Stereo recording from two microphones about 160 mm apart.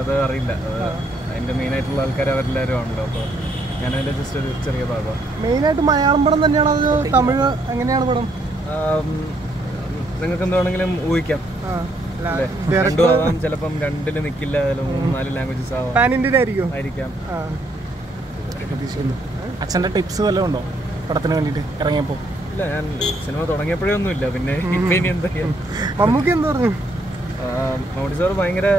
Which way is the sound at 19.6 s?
25° right (ahead or behind).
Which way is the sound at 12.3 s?
15° right (ahead or behind).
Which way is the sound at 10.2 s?
10° left (ahead or behind).